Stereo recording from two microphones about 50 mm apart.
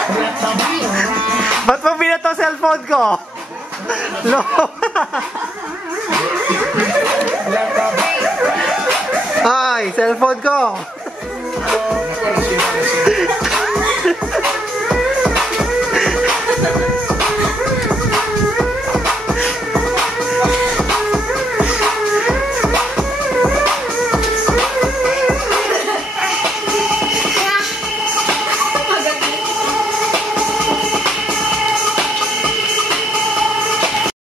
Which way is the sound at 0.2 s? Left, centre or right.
Centre.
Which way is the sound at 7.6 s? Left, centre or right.
Centre.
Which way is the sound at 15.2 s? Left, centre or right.
Centre.